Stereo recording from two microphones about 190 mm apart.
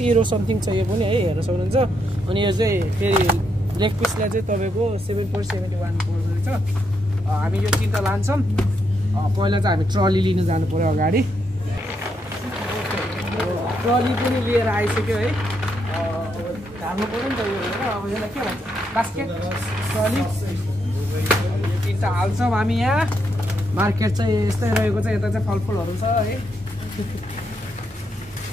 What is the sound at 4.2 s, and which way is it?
Speech, 45° right (ahead or behind).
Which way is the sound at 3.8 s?
25° right (ahead or behind).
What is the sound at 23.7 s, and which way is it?
Speech, 15° right (ahead or behind).